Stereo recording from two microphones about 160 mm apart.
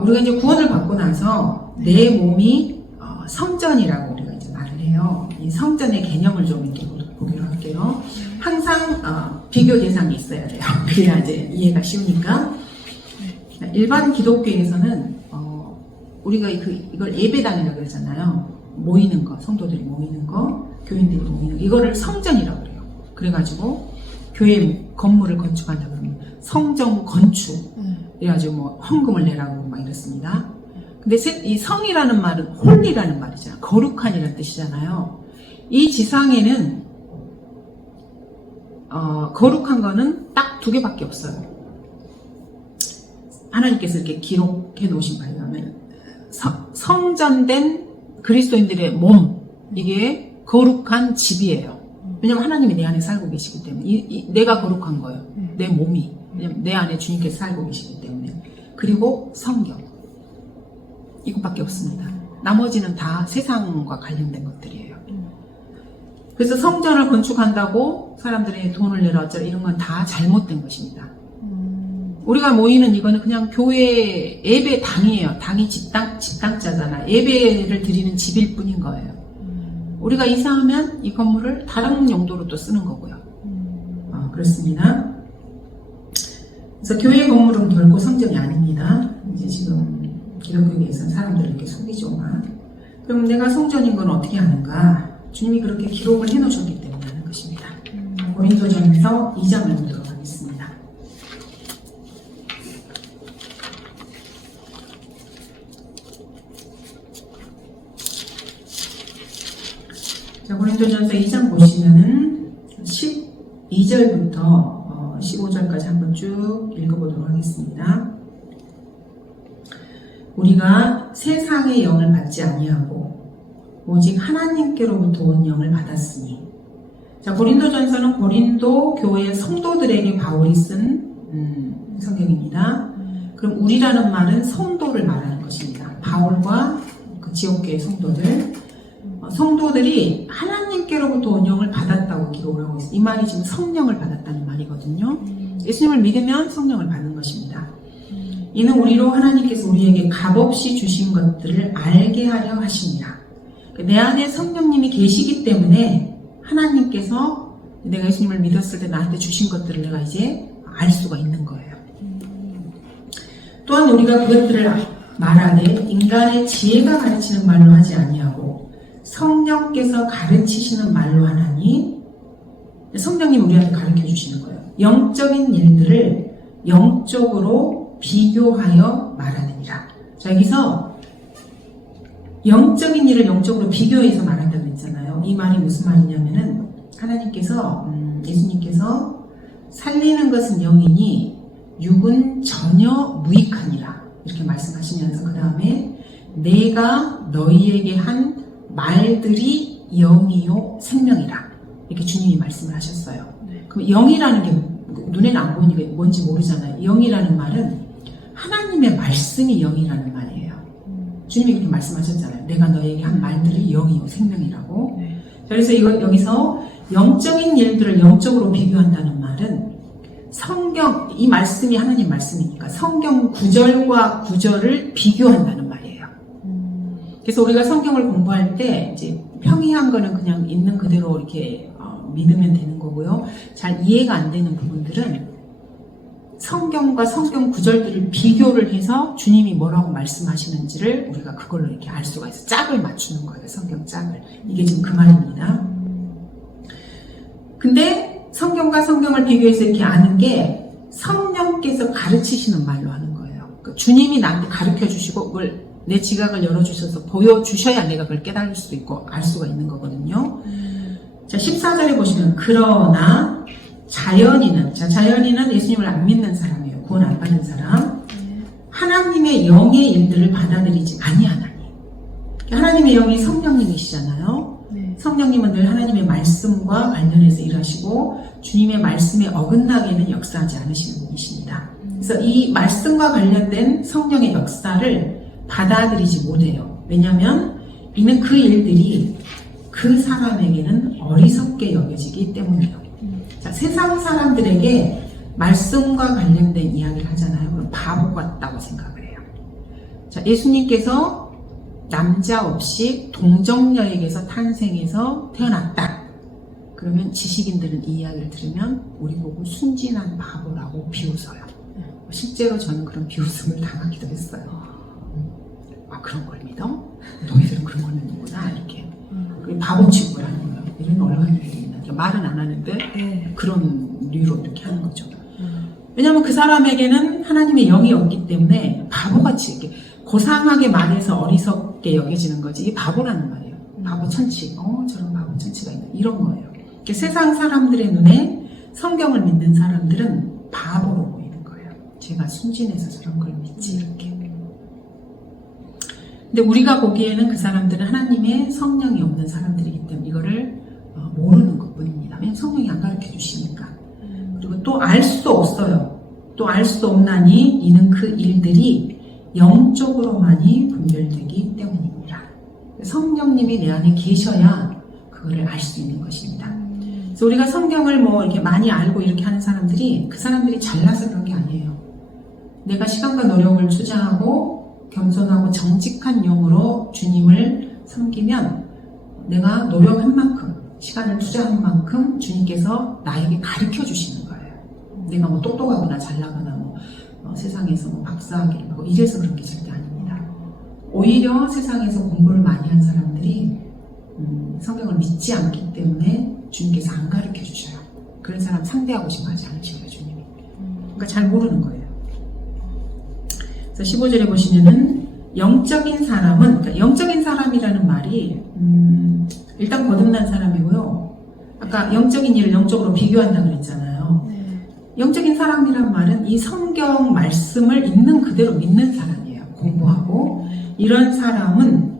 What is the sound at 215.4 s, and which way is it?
A woman's voice, 15° left (ahead or behind).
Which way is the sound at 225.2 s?
Centre (ahead or behind).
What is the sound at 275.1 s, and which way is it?
A woman's voice, 20° left (ahead or behind).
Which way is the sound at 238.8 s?
15° left (ahead or behind).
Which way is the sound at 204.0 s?
10° left (ahead or behind).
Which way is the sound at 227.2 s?
20° left (ahead or behind).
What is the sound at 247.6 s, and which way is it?
A woman's voice, 10° left (ahead or behind).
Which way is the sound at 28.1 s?
5° left (ahead or behind).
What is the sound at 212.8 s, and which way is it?
A woman's voice, 20° left (ahead or behind).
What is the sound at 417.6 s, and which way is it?
Speech, 10° left (ahead or behind).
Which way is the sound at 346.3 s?
10° left (ahead or behind).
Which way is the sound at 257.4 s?
15° left (ahead or behind).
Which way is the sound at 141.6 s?
20° left (ahead or behind).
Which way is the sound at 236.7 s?
10° left (ahead or behind).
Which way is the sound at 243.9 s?
10° left (ahead or behind).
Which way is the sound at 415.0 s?
10° left (ahead or behind).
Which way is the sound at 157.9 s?
15° left (ahead or behind).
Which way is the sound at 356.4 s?
10° left (ahead or behind).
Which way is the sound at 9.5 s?
15° left (ahead or behind).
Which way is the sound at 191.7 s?
10° left (ahead or behind).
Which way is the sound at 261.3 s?
10° left (ahead or behind).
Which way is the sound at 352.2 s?
10° left (ahead or behind).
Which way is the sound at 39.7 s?
15° left (ahead or behind).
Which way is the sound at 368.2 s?
Centre (ahead or behind).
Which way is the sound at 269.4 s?
20° left (ahead or behind).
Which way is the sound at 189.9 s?
10° left (ahead or behind).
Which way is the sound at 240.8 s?
Centre (ahead or behind).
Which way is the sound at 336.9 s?
10° left (ahead or behind).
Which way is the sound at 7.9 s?
Centre (ahead or behind).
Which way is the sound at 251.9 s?
20° left (ahead or behind).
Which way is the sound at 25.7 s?
10° left (ahead or behind).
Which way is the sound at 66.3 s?
10° left (ahead or behind).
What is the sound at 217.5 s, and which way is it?
A woman's voice, 10° left (ahead or behind).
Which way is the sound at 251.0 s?
15° left (ahead or behind).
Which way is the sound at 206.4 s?
15° left (ahead or behind).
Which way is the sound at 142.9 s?
10° left (ahead or behind).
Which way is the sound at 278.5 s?
15° left (ahead or behind).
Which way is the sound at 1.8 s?
Centre (ahead or behind).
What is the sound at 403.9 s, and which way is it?
Speech, 15° left (ahead or behind).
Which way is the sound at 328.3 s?
10° left (ahead or behind).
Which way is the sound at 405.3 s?
10° left (ahead or behind).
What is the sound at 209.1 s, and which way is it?
Speech, 15° left (ahead or behind).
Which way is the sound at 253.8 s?
15° left (ahead or behind).